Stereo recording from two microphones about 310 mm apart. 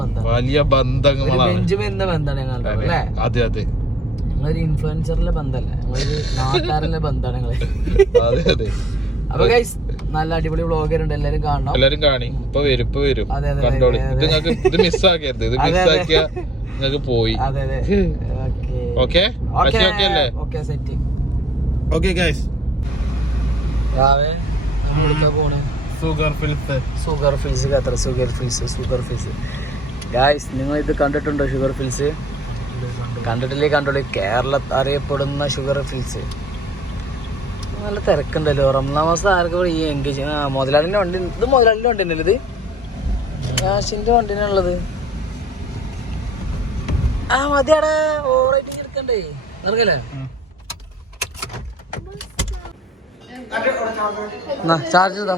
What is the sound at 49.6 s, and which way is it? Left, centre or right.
A man's voice, centre.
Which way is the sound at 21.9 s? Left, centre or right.
Centre.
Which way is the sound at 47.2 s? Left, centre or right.
Centre.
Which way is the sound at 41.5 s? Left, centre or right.
Left.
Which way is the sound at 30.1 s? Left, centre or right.
Centre.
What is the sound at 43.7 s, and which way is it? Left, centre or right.
Speech, centre.